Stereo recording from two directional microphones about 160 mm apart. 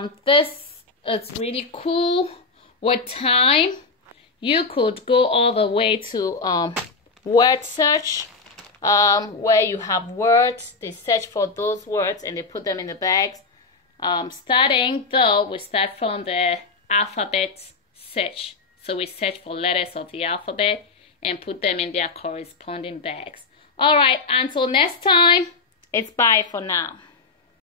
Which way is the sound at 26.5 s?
20° left (ahead or behind).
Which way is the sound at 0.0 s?
35° left (ahead or behind).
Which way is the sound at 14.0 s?
25° left (ahead or behind).